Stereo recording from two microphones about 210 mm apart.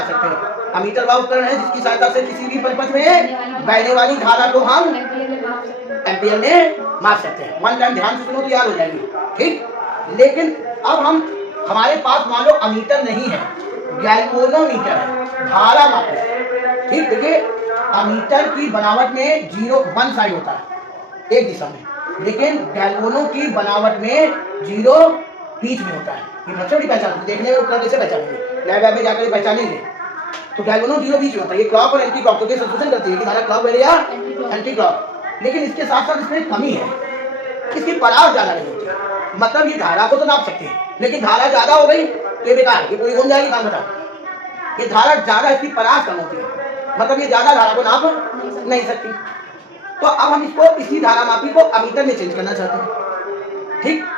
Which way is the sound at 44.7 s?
15° left (ahead or behind).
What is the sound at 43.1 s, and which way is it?
Speech, 15° left (ahead or behind).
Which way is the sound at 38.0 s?
15° left (ahead or behind).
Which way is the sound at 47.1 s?
15° left (ahead or behind).